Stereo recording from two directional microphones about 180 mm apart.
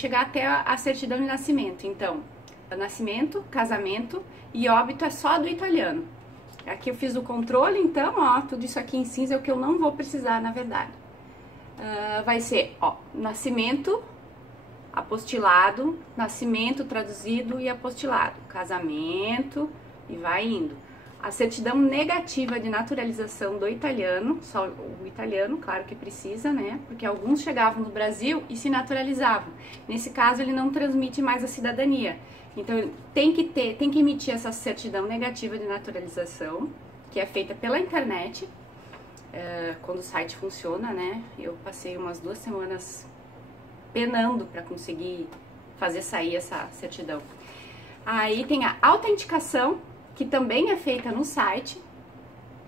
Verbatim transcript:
chegar até a certidão de nascimento. Então, nascimento, casamento e óbito é só do italiano. Aqui eu fiz o controle, então, ó, tudo isso aqui em cinza é o que eu não vou precisar, na verdade. Uh, vai ser, ó, nascimento, apostilado, nascimento traduzido e apostilado, casamento e vai indo. A certidão negativa de naturalização do italiano, só o italiano, claro que precisa, né? Porque alguns chegavam no Brasil e se naturalizavam. Nesse caso, ele não transmite mais a cidadania. Então, tem que ter, tem que emitir essa certidão negativa de naturalização, que é feita pela internet, é, quando o site funciona, né? Eu passei umas duas semanas penando para conseguir fazer sair essa certidão. Aí tem a autenticação, que também é feita no site,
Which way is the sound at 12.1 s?
15° left (ahead or behind).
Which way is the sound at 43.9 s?
10° left (ahead or behind).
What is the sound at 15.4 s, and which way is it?
A woman's voice, 5° right (ahead or behind).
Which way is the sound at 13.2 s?
5° right (ahead or behind).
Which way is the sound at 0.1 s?
10° left (ahead or behind).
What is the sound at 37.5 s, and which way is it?
Speech, 10° left (ahead or behind).